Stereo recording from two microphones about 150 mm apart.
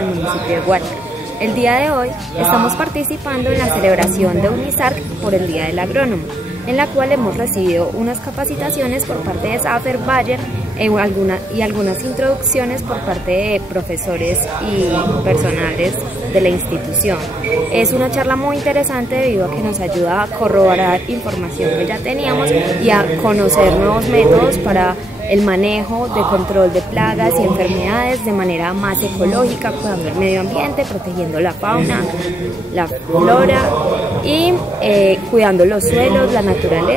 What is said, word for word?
el municipio de Guacha. El día de hoy estamos participando en la celebración de UNISARC por el Día del Agrónomo, en la cual hemos recibido unas capacitaciones por parte de Safer Bayer en alguna, y algunas introducciones por parte de profesores y personales de la institución. Es una charla muy interesante debido a que nos ayuda a corroborar información que ya teníamos y a conocer nuevos métodos para el manejo de control de plagas y enfermedades de manera más ecológica, cuidando el medio ambiente, protegiendo la fauna, la flora y eh, cuidando los suelos, la naturaleza.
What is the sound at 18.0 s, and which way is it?
Speech, 10° right (ahead or behind).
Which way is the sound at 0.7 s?
10° right (ahead or behind).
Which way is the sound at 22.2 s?
5° right (ahead or behind).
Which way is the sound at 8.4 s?
5° right (ahead or behind).